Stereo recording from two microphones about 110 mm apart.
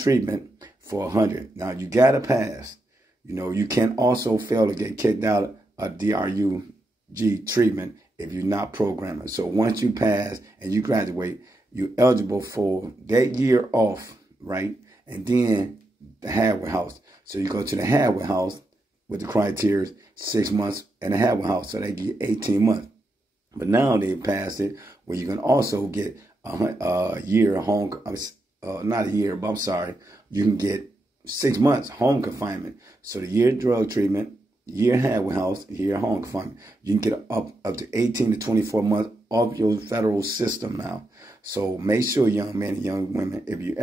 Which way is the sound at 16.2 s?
30° right (ahead or behind).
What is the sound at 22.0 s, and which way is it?
Speech, 35° right (ahead or behind).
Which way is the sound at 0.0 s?
30° right (ahead or behind).